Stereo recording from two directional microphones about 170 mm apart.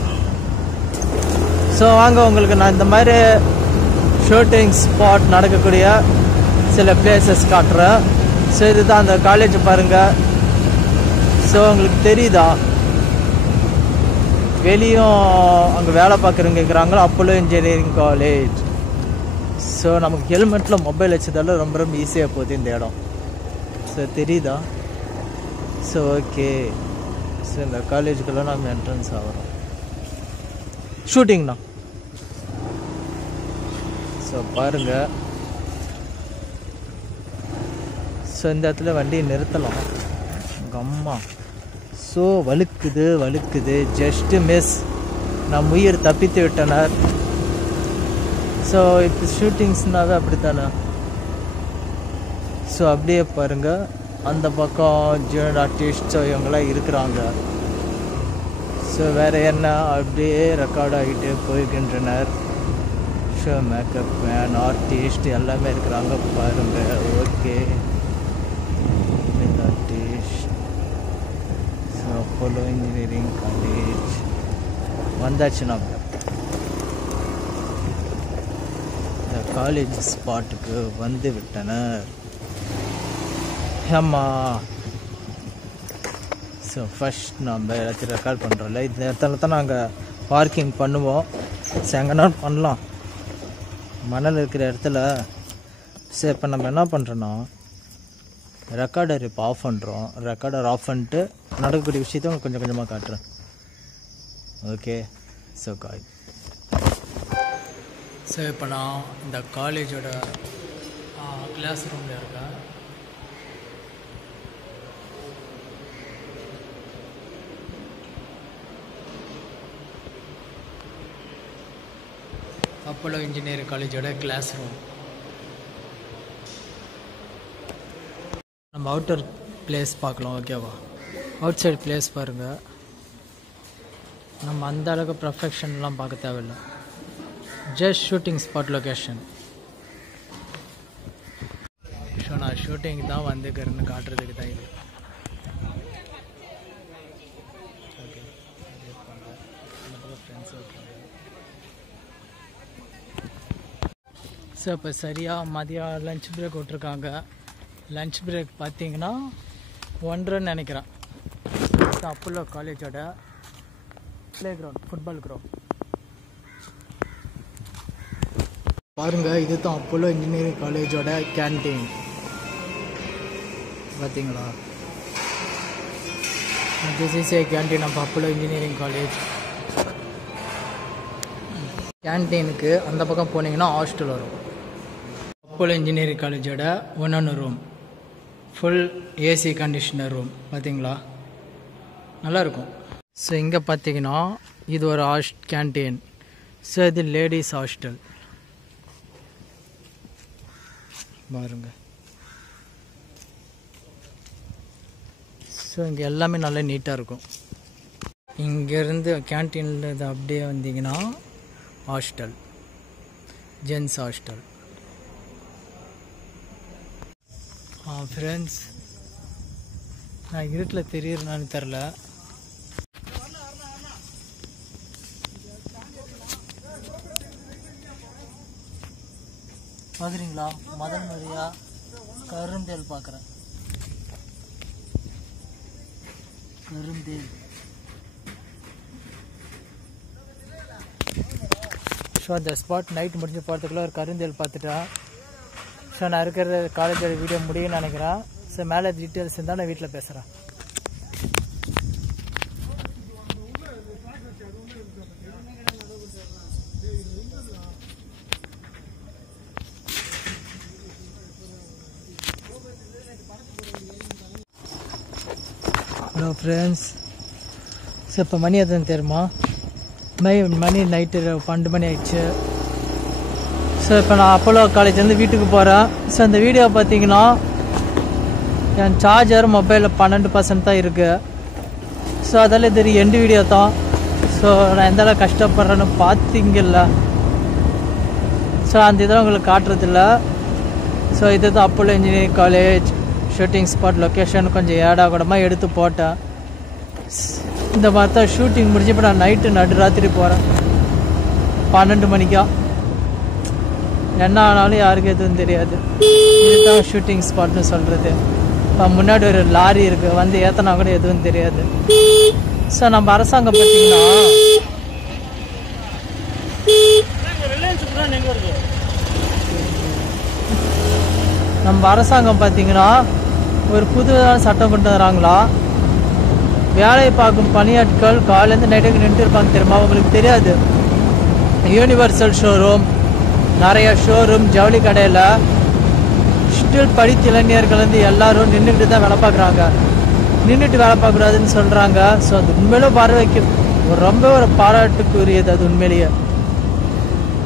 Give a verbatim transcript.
So வாங்க உங்களுக்கு நான் இந்த மாதிரி ஷூட்டிங் ஸ்பாட் நடக்கக்கூடிய சில பிளேசஸ் காட்டுறேன். ஸோ இதுதான் அந்த காலேஜ் பாருங்கள். ஸோ உங்களுக்கு தெரியுதா, வெளியும் அங்கே வேலை பார்க்குறவங்க இருக்கிறாங்களோ அப்போலோ இன்ஜினியரிங் காலேஜ். ஸோ நமக்கு ஹெல்மெட்டில் மொபைல் வச்சதால ரொம்ப ரொம்ப ஈஸியாக போகுது இந்த இடம். ஸோ தெரியுதா? So okay. ஸோ இந்த காலேஜுக்குள்ளே நம்ம என்ட்ரன்ஸ் ஆகிறோம். ஷூட்டிங்ண்ணா. ஸோ பாருங்கள். ஸோ இந்த இடத்துல வண்டியை நிறுத்தலாம். அம்மா ஸோ வழுக்குது வழுக்குது. ஜஸ்ட்டு மிஸ், நம் உயிர் தப்பித்து விட்டனர். ஸோ இப்போ ஷூட்டிங்ஸ்னாவே அப்படித்தானே. ஸோ அப்படியே பாருங்கள், அந்த பக்கம் ஜூனியர் ஆர்டிஸ்ட் இவங்களாம் இருக்கிறாங்க. ஸோ வேறு என்ன, அப்படியே ரெக்கார்ட் ஆகிட்டு போய்கின்றனர். ஷோ மேக்கப் மேன், ஆர்டிஸ்ட் எல்லாமே இருக்கிறாங்க பாருங்கள். Okay, artist. So Apollo engineering college வந்தாச்சு நம்ம. இந்த காலேஜ் ஸ்பாட்டுக்கு வந்து விட்டனர். ஆமாம். ஸோ ஃபஸ்ட் நம்ம எல்லாத்தையும் ரெக்கார்ட் பண்ணுறோம்ல, இந்த இடத்துல தான் நாங்கள் பார்க்கிங் பண்ணுவோம். ஸோ எங்கன்னா பண்ணலாம் மணல் இருக்கிற இடத்துல. ஸோ இப்போ நம்ம என்ன பண்ணுறோன்னா, ரெக்கார்டர் இப்போ ஆஃப் பண்ணுறோம். ரெக்கார்டர் ஆஃப் பண்ணிட்டு நடக்கக்கூடிய விஷயத்த கொஞ்சம் கொஞ்சமாக காட்டுறேன். ஓகே. ஸோ காய் ஸோ இப்போ நான் இந்த காலேஜோட கிளாஸ் ரூமில் இருக்கேன். அப்போலோ இன்ஜினியரிங் காலேஜோட கிளாஸ் ரூம். நம்ம அவுட்டர் பிளேஸ் பார்க்கலாம். ஓகேவா? அவுட் சைடு பிளேஸ் பாருங்கள். நம்ம அந்த அளவுக்கு ப்ரொஃபெக்ஷன்லாம் பார்க்க தேவையில்லை. Just shooting spot location. So நான் ஷூட்டிங் தான் வந்துக்கிறேன்னு காட்டுறதுக்கு தான் இது. Okay, friends. ஓகே. ஸோ இப்போ சரியாக மதியம் லன்ச் பிரேக் விட்ருக்காங்க. லன்ச் பிரேக் பார்த்தீங்கன்னா ஒன்றரைன்னு நினைக்கிறேன். அப்போலோ காலேஜோட ப்ளே கிரவுண்ட், ஃபுட்பால் கிரவுண்ட் பாருங்கள். இது தான் அப்போலோ இன்ஜினியரிங் காலேஜோட கேன்டீன். பார்த்தீங்களா? This is a canteen of Apollo engineering college. கேன்டீனுக்கு அந்த பக்கம் போனீங்கன்னா ஹாஸ்டல் வரும். அப்போலோ இன்ஜினியரிங் காலேஜோட ஒன் ஒன்று room. Full AC conditioner room பார்த்தீங்களா, நல்லாயிருக்கும். ஸோ இங்கே பார்த்தீங்கன்னா இது ஒரு ஹாஸ்ட் கேன்டீன். ஸோ இது லேடிஸ் ஹாஸ்டல் பாருங்க. ஸோ இங்கே எல்லாமே நல்லா நீட்டாக இருக்கும். இங்கேருந்து கேன்டீனில் இது அப்படியே வந்தீங்கன்னா ஹாஸ்டல், ஜென்ஸ் ஹாஸ்டல். ஆ ஃப்ரெண்ட்ஸ், நான் இருட்டில் தெரியுறேன்னு தெரில. பார்க்குறீங்களா, முதல் முறையாக கருந்தேல் பார்க்குறேன். கருந்தேல் ஸோ அந்த ஸ்பாட் நைட் முடிஞ்சு போகிறதுக்குள்ள ஒரு கருந்தேல் பார்த்துட்டேன். ஸோ நான் இருக்கிற காலேஜோட வீடியோ முடியும்னு நினைக்கிறேன். ஸோ மேலே டீட்டெயில்ஸ் இருந்தால் நான் வீட்டில் பேசுகிறேன். ஹலோ ஃப்ரெண்ட்ஸ், ஸோ இப்போ மணி எதுன்னு தெரியுமா? மை மணி நைட்டு பன்னெண்டு மணி ஆயிடுச்சு. ஸோ இப்போ நான் அப்போலோ காலேஜ்லேருந்து வீட்டுக்கு போகிறேன். ஸோ அந்த வீடியோ பார்த்தீங்கன்னா என் சார்ஜர் மொபைலில் பன்னெண்டு பர்சன்ட் தான் இருக்குது. ஸோ அதெல்லாம் இது எண்டு வீடியோ தான். ஸோ நான் எந்த அளவுக்கு கஷ்டப்படுறேன்னு பார்த்தீங்கல்ல. ஸோ அந்த இதெல்லாம் உங்களுக்கு காட்டுறதில்ல. ஸோ இது தான் Apollo engineering college shooting spot location கொஞ்சம் ஏடா கூடமாக எடுத்து போட்டேன். இந்த மாதிரி தான் ஷூட்டிங் முடிஞ்சு இப்போ நான் நைட்டு நடுராத்திரி போகிறேன் பன்னெண்டு மணிக்கா. என்ன ஆனாலும் யாருக்கு எதுவும் தெரியாது. இதுதான் ஷூட்டிங் ஸ்பாட்னு சொல்கிறது. இப்போ முன்னாடி ஒரு லாரி இருக்குது, வந்து ஏற்றினா கூட எதுவும் தெரியாது. ஸோ நம்ம அரசாங்கம் பார்த்தீங்கன்னா நம்ம அரசாங்கம் பார்த்தீங்கன்னா ஒரு புதுதான சட்டம் கொண்டு வராங்களா. வேலை பார்க்கும் பணியாட்கள் காலையிலேருந்து நைட்டுக்கு நின்று இருப்பாங்க தெரியுமா, அவங்களுக்கு தெரியாது. யூனிவர்சல் ஷோரூம், நிறைய ஷோரூம், ஜவுளி கடையில் ஸ்டில் படித்த இளைஞர்கள் வந்து எல்லாரும் நின்றுக்கிட்டு தான் வேலை பார்க்குறாங்க. நின்றுட்டு வேலை பார்க்கக்கூடாதுன்னு சொல்கிறாங்க. ஸோ அது உண்மையிலும் பார்வைக்கு ரொம்ப ஒரு பாராட்டுக்குரியது. அது உண்மையிலேயே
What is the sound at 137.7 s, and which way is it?
A man's voice, 5° right (ahead or behind).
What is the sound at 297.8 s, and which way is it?
Speech, centre (ahead or behind).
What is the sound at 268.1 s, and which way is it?
Speech, centre (ahead or behind).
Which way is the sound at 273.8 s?
5° left (ahead or behind).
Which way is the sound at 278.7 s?
Centre (ahead or behind).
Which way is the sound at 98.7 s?
Centre (ahead or behind).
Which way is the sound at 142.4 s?
10° right (ahead or behind).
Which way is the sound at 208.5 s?
15° left (ahead or behind).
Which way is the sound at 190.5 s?
10° right (ahead or behind).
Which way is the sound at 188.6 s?
5° right (ahead or behind).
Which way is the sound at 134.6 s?
Centre (ahead or behind).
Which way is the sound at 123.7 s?
10° left (ahead or behind).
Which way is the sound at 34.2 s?
Centre (ahead or behind).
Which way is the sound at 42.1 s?
Centre (ahead or behind).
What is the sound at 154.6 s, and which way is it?
Speech, 5° right (ahead or behind).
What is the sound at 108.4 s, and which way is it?
Speech, 5° left (ahead or behind).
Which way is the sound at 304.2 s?
Centre (ahead or behind).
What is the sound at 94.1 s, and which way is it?
Speech, centre (ahead or behind).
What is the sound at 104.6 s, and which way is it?
Speech, centre (ahead or behind).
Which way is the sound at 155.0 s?
5° left (ahead or behind).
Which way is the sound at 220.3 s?
10° left (ahead or behind).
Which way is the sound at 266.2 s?
Centre (ahead or behind).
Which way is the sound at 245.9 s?
15° right (ahead or behind).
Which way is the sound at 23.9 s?
Centre (ahead or behind).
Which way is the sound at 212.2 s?
15° left (ahead or behind).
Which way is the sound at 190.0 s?
5° left (ahead or behind).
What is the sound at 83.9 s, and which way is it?
Speech, centre (ahead or behind).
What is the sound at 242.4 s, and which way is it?
Speech, 10° right (ahead or behind).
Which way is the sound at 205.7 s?
15° right (ahead or behind).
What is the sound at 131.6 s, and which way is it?
Speech, 10° right (ahead or behind).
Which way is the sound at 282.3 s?
Centre (ahead or behind).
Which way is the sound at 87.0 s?
Centre (ahead or behind).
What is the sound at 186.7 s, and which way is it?
Speech, 5° left (ahead or behind).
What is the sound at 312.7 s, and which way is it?
Speech, centre (ahead or behind).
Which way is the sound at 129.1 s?
Centre (ahead or behind).